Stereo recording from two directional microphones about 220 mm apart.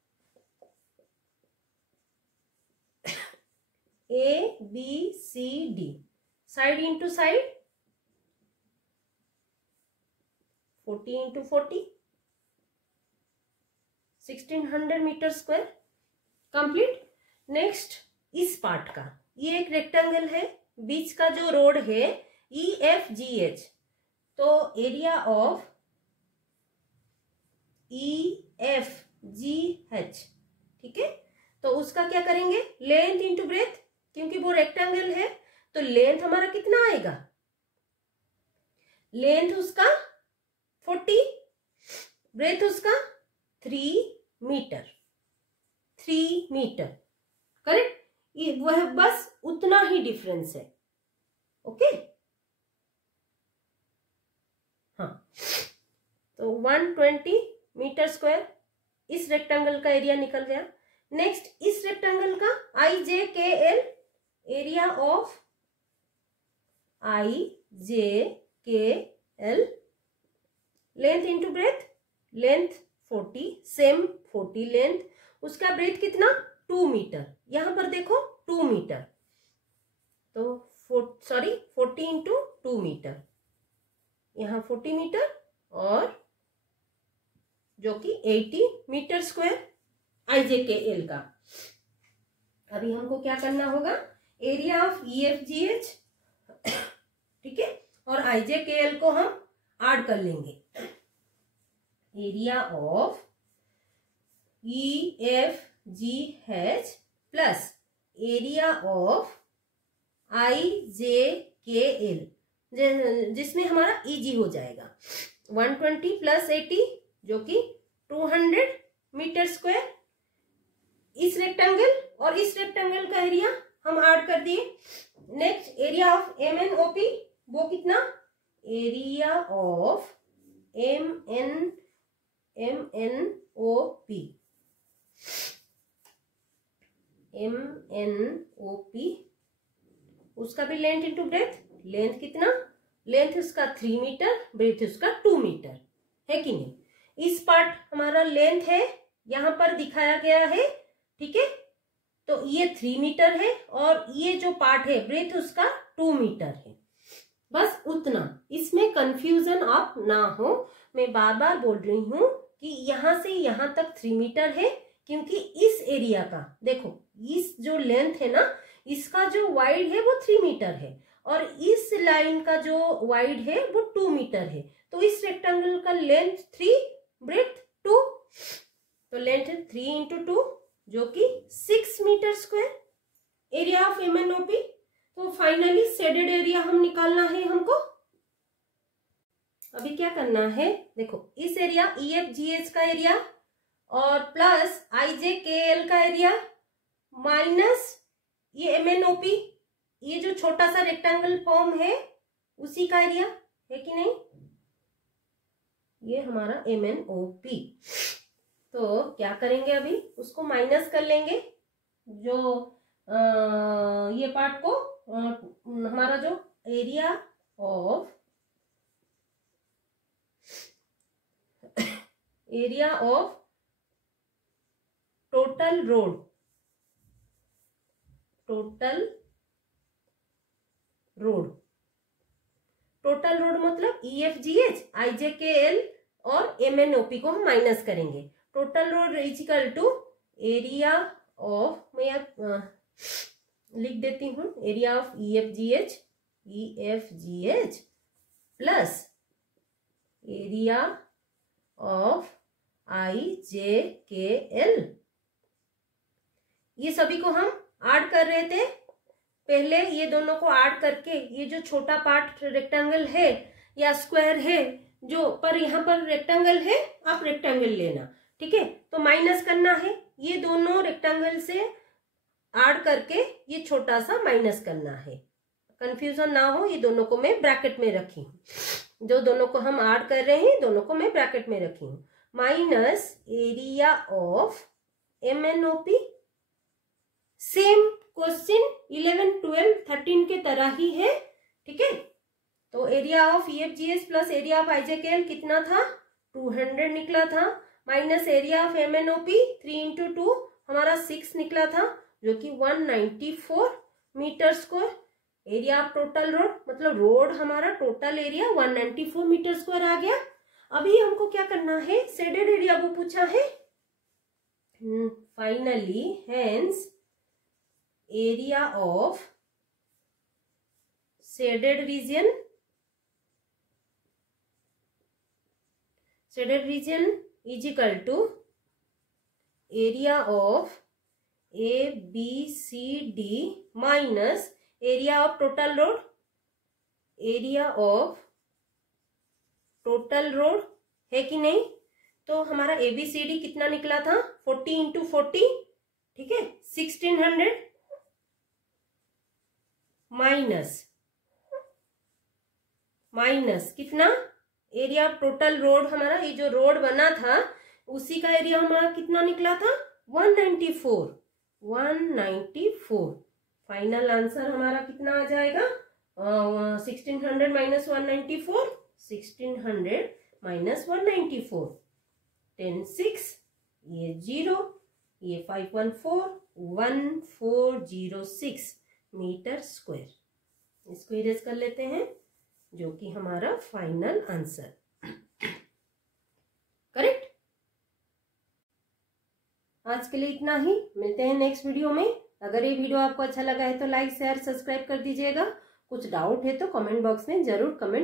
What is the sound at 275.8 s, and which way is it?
Speech, 45° right (ahead or behind).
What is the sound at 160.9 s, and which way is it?
A woman's voice, 45° right (ahead or behind).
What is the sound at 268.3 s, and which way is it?
Speech, 40° right (ahead or behind).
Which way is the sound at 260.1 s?
50° right (ahead or behind).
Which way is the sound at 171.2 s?
50° right (ahead or behind).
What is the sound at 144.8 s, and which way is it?
A woman's voice, 45° right (ahead or behind).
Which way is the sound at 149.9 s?
45° right (ahead or behind).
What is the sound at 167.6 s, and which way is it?
A woman's voice, 45° right (ahead or behind).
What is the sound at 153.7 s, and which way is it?
A woman's voice, 40° right (ahead or behind).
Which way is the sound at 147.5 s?
45° right (ahead or behind).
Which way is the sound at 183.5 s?
25° right (ahead or behind).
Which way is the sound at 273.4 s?
45° right (ahead or behind).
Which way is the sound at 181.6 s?
40° right (ahead or behind).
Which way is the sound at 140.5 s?
40° right (ahead or behind).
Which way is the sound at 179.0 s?
40° right (ahead or behind).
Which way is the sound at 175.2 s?
50° right (ahead or behind).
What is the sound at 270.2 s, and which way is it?
Speech, 50° right (ahead or behind).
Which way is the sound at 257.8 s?
45° right (ahead or behind).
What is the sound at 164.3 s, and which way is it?
A woman's voice, 45° right (ahead or behind).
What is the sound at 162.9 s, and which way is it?
A woman's voice, 50° right (ahead or behind).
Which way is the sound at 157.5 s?
25° right (ahead or behind).